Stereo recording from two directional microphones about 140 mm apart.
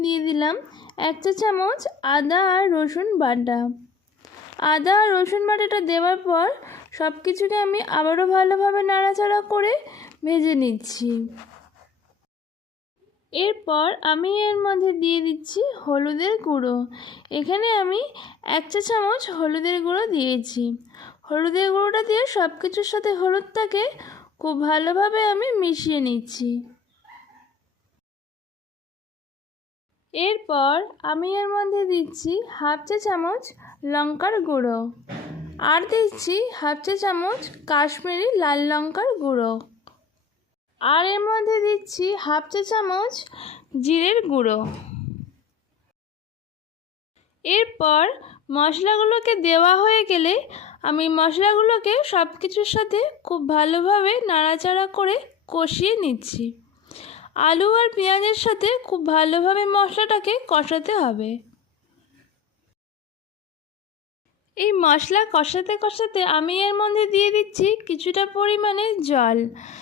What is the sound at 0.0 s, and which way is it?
A woman's voice, 30° left (ahead or behind).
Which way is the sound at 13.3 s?
35° left (ahead or behind).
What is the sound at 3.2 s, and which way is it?
A woman's voice, 35° left (ahead or behind).